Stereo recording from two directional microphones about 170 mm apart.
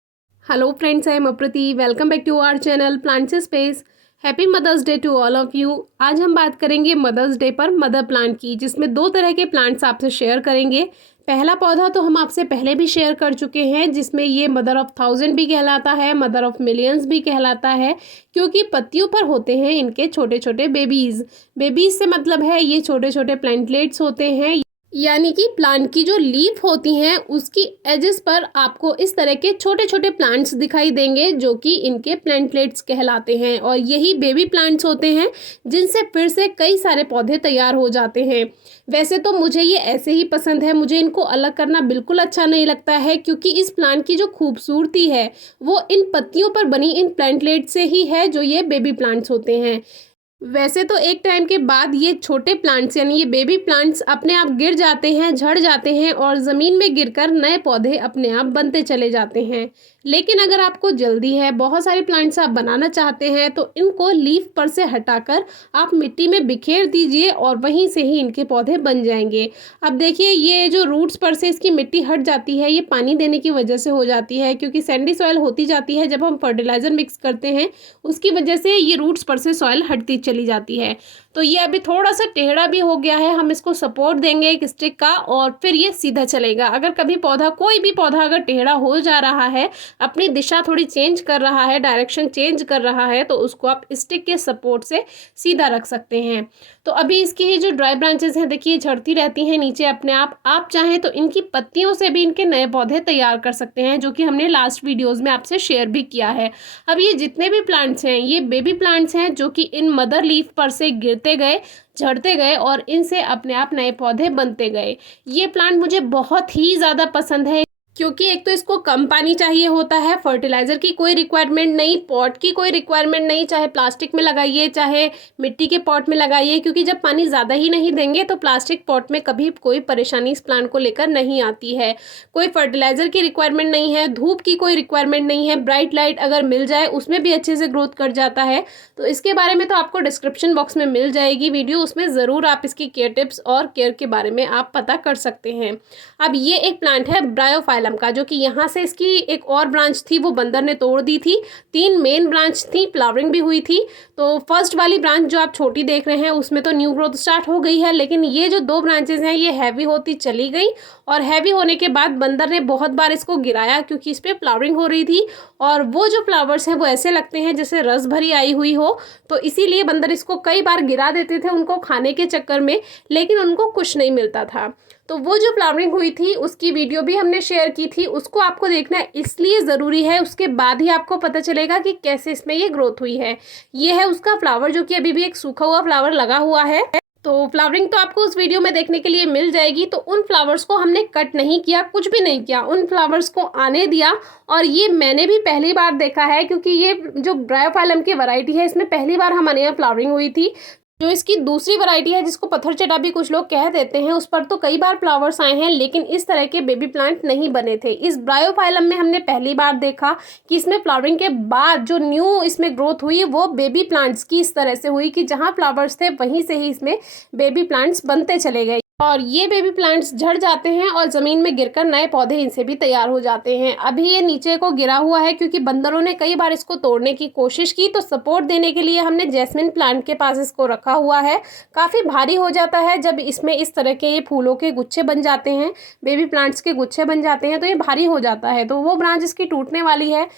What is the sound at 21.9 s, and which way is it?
A woman's voice, 40° right (ahead or behind).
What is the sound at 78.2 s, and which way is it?
Speech, 30° right (ahead or behind).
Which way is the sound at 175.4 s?
20° right (ahead or behind).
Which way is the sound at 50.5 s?
55° right (ahead or behind).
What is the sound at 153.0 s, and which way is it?
A woman's voice, 30° right (ahead or behind).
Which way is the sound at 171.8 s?
25° right (ahead or behind).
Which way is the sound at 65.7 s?
45° right (ahead or behind).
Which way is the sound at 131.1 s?
35° right (ahead or behind).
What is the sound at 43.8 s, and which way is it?
A child's voice, 40° right (ahead or behind).